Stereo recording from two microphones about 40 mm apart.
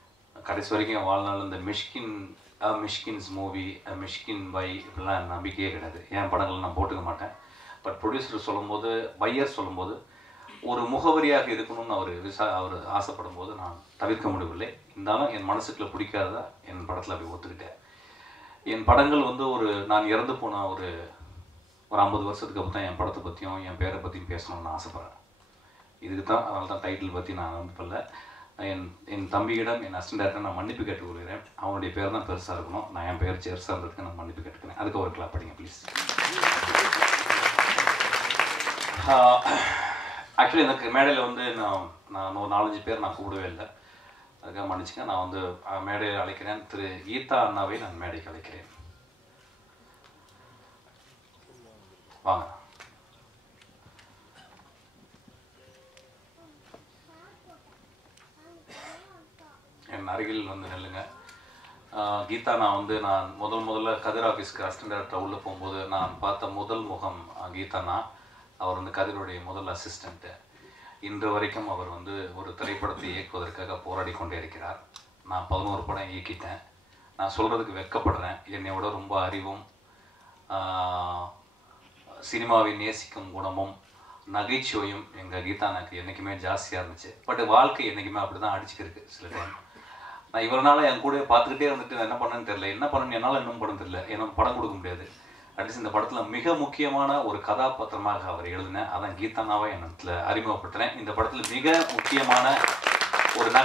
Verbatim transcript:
கடைசி வரைக்கும் என் வாழ்நாள் இந்த மிஷ்கின் மிஷ்கின்ஸ் மூவி மிஷ்கின் பை இப்படிலாம் நம்பிக்கையே கிடையாது. என் படங்கள் நான் போட்டுக்க மாட்டேன். பட் ப்ரொடியூசர் சொல்லும்போது, பையர் சொல்லும்போது ஒரு முகவரியாக இருக்கணும்னு அவர் விசா அவர் ஆசைப்படும் போது நான் தவிர்க்க முடியவில்லை. இருந்தாலும் என் மனசுக்குள்ள பிடிக்காததா என் படத்தில் அப்படி ஒத்துக்கிட்டேன். என் படங்கள் வந்து ஒரு நான் இறந்து போன ஒரு ஒரு ஐம்பது வருஷத்துக்கு அப்புறம் தான் என் படத்தை பற்றியும் என் பேரை பற்றியும் பேசணும்னு நான் ஆசைப்பட்றேன். இதுக்கு தான், அதனால தான் டைட்டில் பற்றி நான் நம்பிப்பல்ல. என் என் தம்பியிடம் என் அசிஸ்டன்ட் டைரக்டர் நான் மன்னிப்பு கேட்டுக்கொள்கிறேன். அவனுடைய பேர் தான் பெருசாக இருக்கணும், நான் என் பேர் சேர்ஸாக இருந்ததுக்கு நான் மன்னிப்பு கேட்டுக்கிறேன். அதுக்கு ஒரு கிளாப் படிங்க ப்ளீஸ். ஆக்சுவலி எனக்கு மேடையில் வந்து நான் நான் ஒரு நாலஞ்சு பேர் நான் கூடவே இல்லை, அதுக்காக மன்னிச்சுங்க. நான் வந்து மேடையில் அழைக்கிறேன் திரு கீதா அண்ணாவை நான் மேடைக்கு அழைக்கிறேன். வாங்க. என் அருகில் வந்து நெல்லுங்க. கீதா நான் வந்து நான் முதல் முதல்ல கதிர் ஆஃபீஸ்க்கு அசிஸ்டன்ட் டைரக்டர் உள்ளே போகும்போது நான் பார்த்த முதல் முகம் கீதானா. அவர் வந்து கதிரோடைய முதல் அசிஸ்டண்ட்டு. இன்று வரைக்கும் அவர் வந்து ஒரு திரைப்படத்தை இயக்குவதற்காக போராடி கொண்டே இருக்கிறார். நான் பதினோரு படம் இயக்கிட்டேன். நான் சொல்கிறதுக்கு வெட்கப்படுறேன். என்னை விட ரொம்ப அறிவும் சினிமாவை நேசிக்கும் குணமும் நகைச்சுவையும் எங்கள் கீதா எனக்கு என்றைக்குமே ஜாஸ்தியாக இருந்துச்சு. பட் வாழ்க்கை என்றைக்குமே அப்படி தான் அடிச்சுக்கிருக்கு சில டைம். நான் இவ்வளோ நாள் என் கூட பார்த்துக்கிட்டே வந்துட்டு நான் என்ன பண்ணேன்னு தெரியல, என்ன பண்ணேன்னு என்னால் இன்னும் படம் தெரியல, எனக்கு படம் கொடுக்க முடியாது. அட்லீஸ்ட் இந்த படத்தில் மிக முக்கியமான ஒரு கதாபாத்திரமாக அவர் எழுதினேன். அதான் கீதானாவை என் இடத்துல அறிமுகப்படுத்துகிறேன். இந்த படத்தில் மிக முக்கியமான ஒரு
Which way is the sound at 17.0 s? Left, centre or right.
Centre.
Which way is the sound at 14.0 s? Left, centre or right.
Centre.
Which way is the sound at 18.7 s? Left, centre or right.
Centre.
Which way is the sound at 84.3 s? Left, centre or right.
Centre.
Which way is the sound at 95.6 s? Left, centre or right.
Centre.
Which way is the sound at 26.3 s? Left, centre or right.
Centre.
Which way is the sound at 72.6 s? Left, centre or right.
Right.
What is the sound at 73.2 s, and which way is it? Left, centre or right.
A man's voice, centre.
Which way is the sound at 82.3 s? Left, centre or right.
Centre.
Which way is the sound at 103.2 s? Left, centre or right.
Centre.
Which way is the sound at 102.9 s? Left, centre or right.
Right.